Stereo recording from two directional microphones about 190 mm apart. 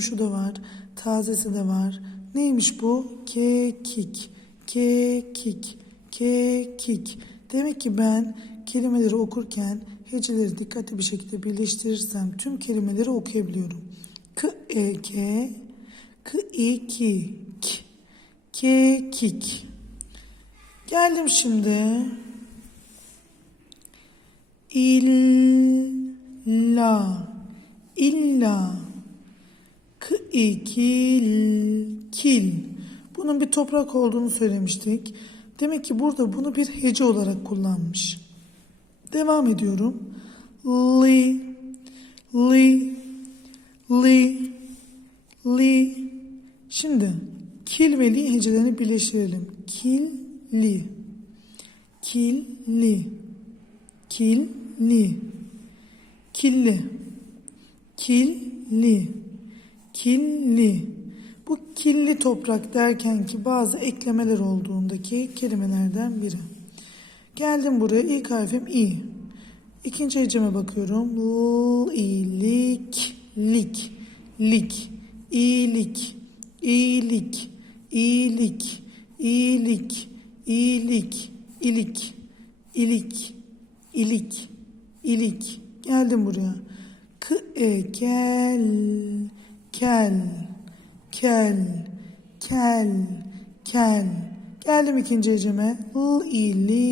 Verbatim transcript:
Şu da var. Tazesi de var. Neymiş bu? Kekik. Kekik. Kekik. Demek ki ben kelimeleri okurken heceleri dikkatli bir şekilde birleştirirsem tüm kelimeleri okuyabiliyorum. K, e, k, k, i, ki, k, kekik. Geldim şimdi. İlla, illa, k, i, kil, kil. Bunun bir toprak olduğunu söylemiştik. Demek ki burada bunu bir hece olarak kullanmış. Devam ediyorum. Li, li, li, li. Şimdi kil ve li hecelerini birleştirelim. Kil, li, kil, li, kil, li, killi, killi, killi. Bu killi toprak derken ki bazı eklemeler olduğundaki kelimelerden biri. Geldim buraya. İlk harfim i. İkinci heceme bakıyorum. L, ilik, lik, lik, iyilik, iyilik, iyilik, iyilik, iyilik, ilik, ilik, ilik, ilik. Geldim buraya. K, e, kel, kel, kel, kel, kel. Geldim ikinci heceme. L, ilik.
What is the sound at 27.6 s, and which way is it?
A woman's voice, 25° left (ahead or behind).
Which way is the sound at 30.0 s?
25° left (ahead or behind).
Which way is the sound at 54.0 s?
25° left (ahead or behind).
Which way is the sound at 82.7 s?
25° left (ahead or behind).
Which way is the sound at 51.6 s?
25° left (ahead or behind).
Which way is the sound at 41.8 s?
25° left (ahead or behind).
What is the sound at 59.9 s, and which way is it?
A woman's voice, 25° left (ahead or behind).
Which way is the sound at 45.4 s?
30° left (ahead or behind).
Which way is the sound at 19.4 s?
25° left (ahead or behind).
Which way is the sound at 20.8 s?
25° left (ahead or behind).